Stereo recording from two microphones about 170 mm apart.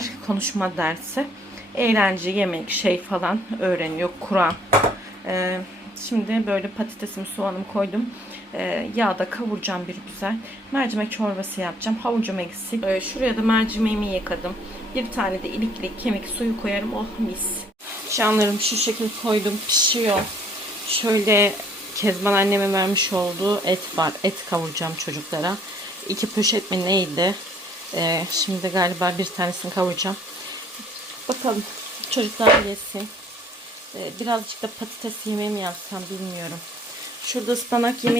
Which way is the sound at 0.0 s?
15° right (ahead or behind).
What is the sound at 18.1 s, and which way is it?
Speech, 15° right (ahead or behind).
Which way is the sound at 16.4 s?
5° right (ahead or behind).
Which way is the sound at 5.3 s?
15° right (ahead or behind).